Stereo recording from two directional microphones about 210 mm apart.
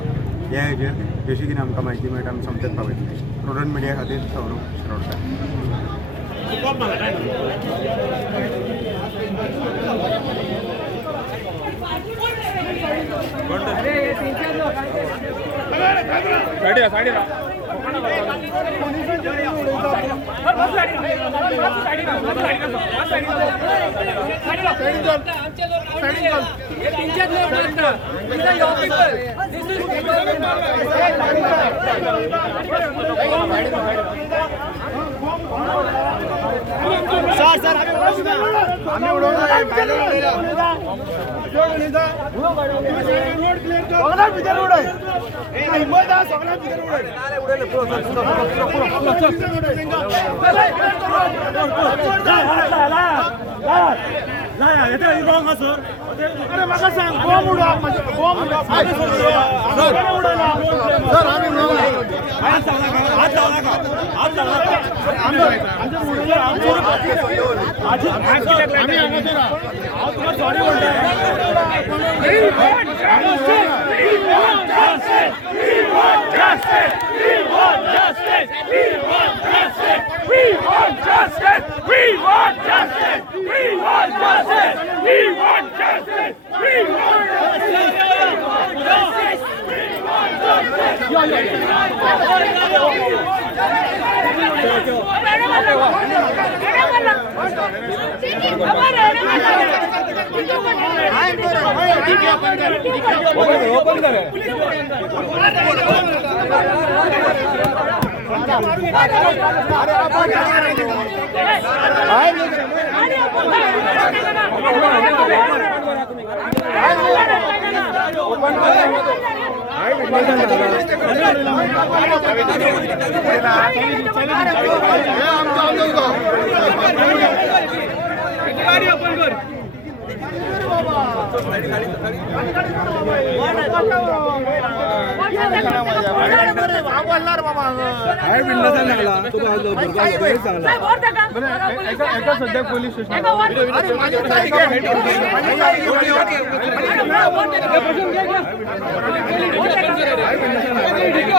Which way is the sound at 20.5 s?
10° left (ahead or behind).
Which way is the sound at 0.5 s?
10° right (ahead or behind).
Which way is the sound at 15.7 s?
45° left (ahead or behind).